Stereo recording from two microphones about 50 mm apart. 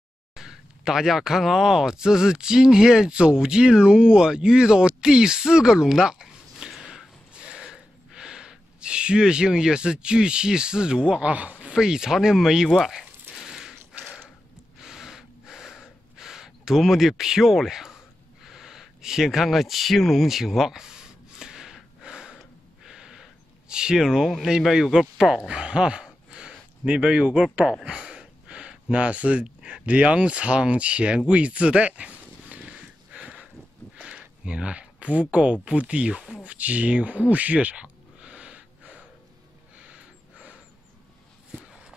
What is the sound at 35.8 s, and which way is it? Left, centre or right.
Speech, right.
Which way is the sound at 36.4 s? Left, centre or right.
Right.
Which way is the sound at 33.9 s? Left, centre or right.
Centre.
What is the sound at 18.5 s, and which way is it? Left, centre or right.
Speech, centre.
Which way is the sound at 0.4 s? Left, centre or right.
Centre.